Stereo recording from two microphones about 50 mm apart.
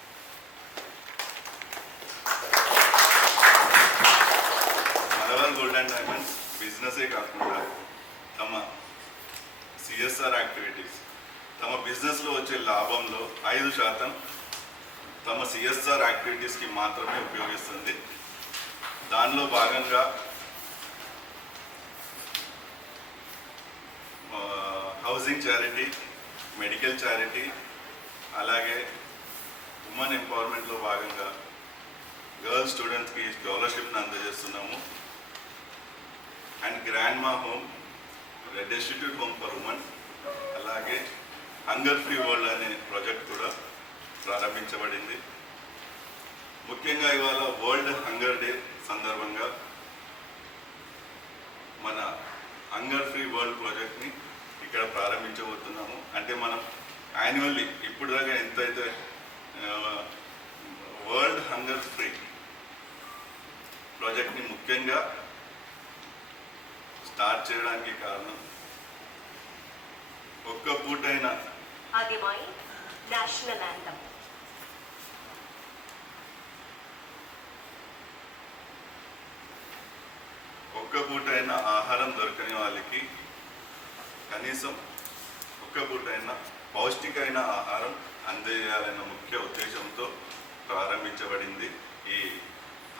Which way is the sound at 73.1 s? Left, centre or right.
Left.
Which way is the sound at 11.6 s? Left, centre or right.
Centre.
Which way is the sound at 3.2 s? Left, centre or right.
Left.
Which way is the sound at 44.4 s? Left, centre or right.
Left.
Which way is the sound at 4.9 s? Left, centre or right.
Right.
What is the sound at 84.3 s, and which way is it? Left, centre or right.
A man's voice, centre.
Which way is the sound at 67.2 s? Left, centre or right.
Centre.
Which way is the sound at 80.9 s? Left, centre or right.
Centre.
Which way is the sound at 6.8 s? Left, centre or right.
Centre.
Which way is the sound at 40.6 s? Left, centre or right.
Centre.